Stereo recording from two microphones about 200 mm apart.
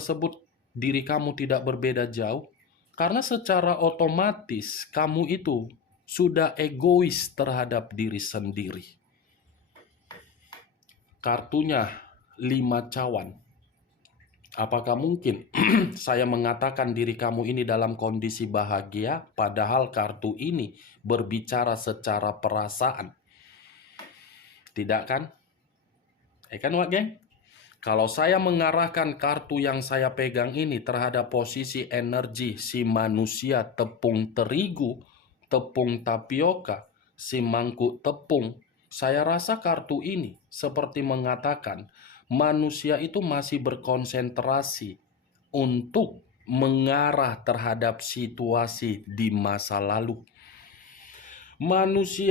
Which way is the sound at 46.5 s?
55° left (ahead or behind).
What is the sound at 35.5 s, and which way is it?
Speech, 45° left (ahead or behind).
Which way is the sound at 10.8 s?
45° left (ahead or behind).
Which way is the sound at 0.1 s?
45° left (ahead or behind).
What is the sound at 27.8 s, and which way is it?
Speech, 50° left (ahead or behind).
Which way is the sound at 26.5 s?
40° left (ahead or behind).